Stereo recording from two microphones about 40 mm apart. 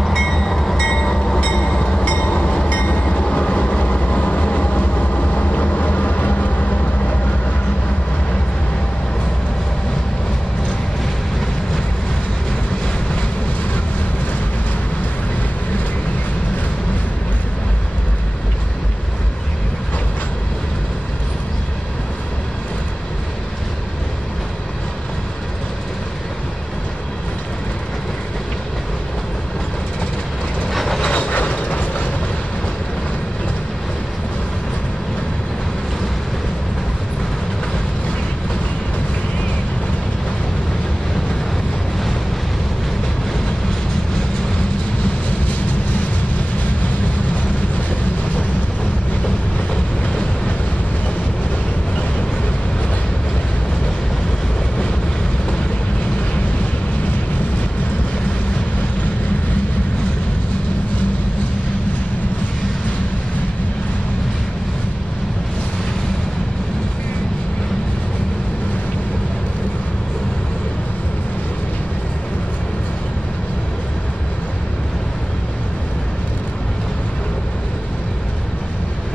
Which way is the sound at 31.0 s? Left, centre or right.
Left.